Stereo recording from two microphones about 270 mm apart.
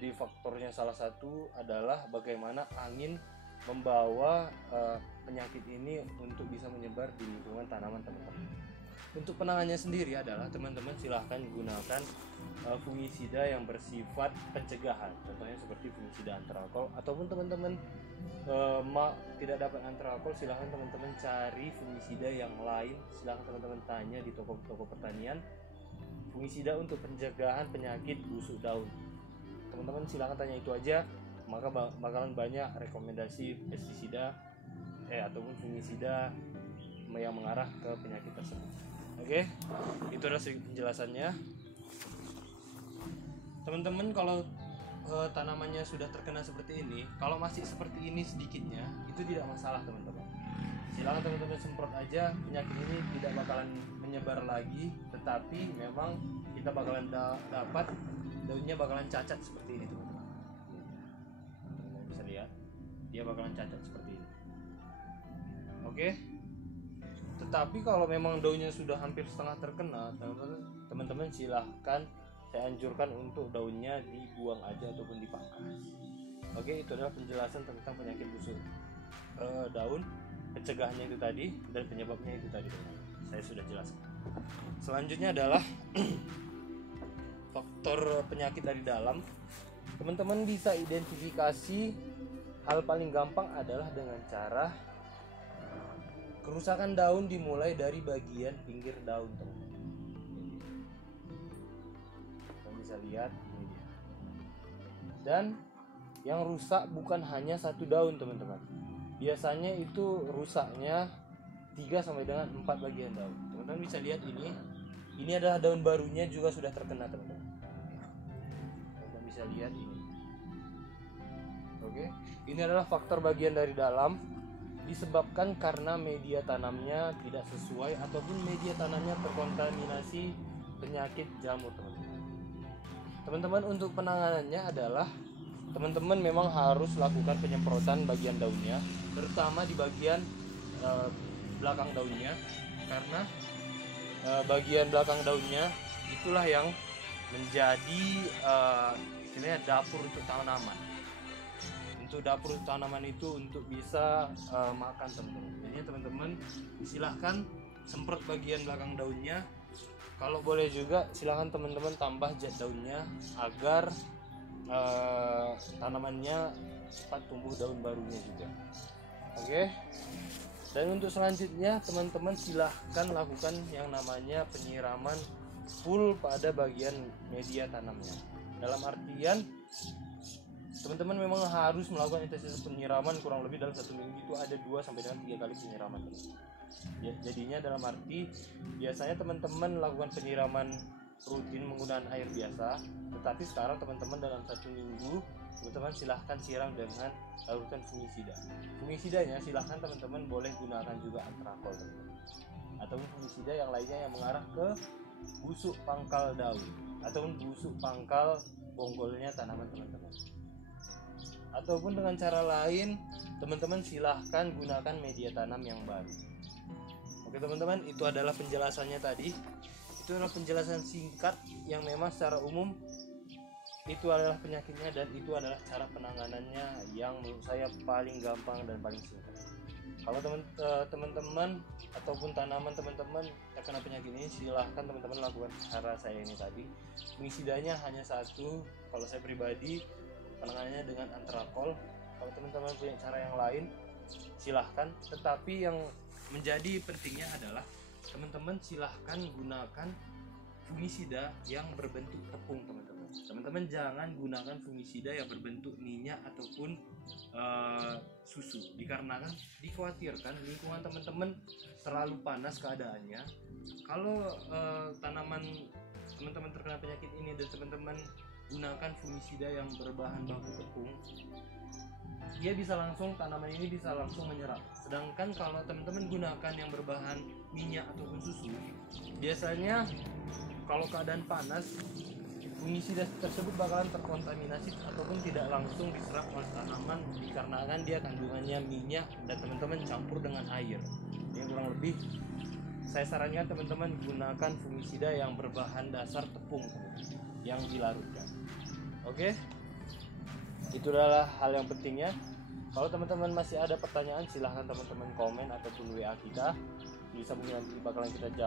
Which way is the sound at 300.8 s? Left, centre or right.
Right.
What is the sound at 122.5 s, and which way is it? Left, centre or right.
A man's voice, right.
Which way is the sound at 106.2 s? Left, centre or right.
Centre.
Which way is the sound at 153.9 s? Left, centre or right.
Right.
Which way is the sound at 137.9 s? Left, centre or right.
Centre.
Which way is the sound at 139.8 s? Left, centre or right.
Right.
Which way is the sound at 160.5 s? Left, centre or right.
Right.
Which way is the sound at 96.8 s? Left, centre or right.
Centre.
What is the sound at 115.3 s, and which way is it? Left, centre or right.
A man's voice, centre.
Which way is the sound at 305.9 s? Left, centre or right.
Centre.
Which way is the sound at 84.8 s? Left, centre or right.
Right.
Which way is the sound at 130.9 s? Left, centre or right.
Centre.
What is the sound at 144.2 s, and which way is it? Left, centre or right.
Speech, right.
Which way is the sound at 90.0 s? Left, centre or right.
Centre.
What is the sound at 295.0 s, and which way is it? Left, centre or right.
A man's voice, right.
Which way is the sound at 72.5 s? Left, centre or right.
Right.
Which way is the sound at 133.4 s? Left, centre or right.
Centre.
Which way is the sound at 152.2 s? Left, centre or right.
Right.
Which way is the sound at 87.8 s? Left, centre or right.
Right.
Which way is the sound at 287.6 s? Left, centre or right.
Right.